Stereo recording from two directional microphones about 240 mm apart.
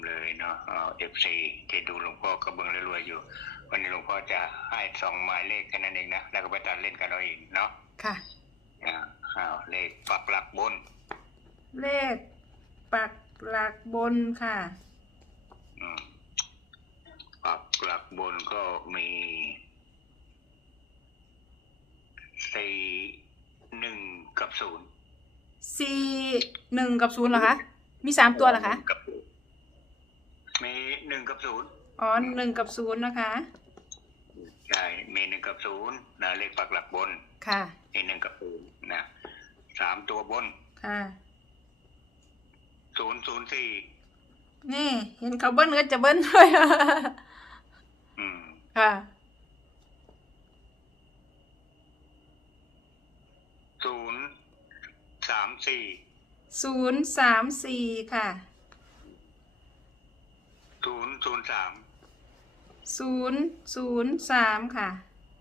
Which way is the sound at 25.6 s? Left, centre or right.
Centre.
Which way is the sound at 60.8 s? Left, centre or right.
Left.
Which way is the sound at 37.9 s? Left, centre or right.
Left.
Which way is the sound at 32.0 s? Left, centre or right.
Centre.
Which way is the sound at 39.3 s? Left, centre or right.
Left.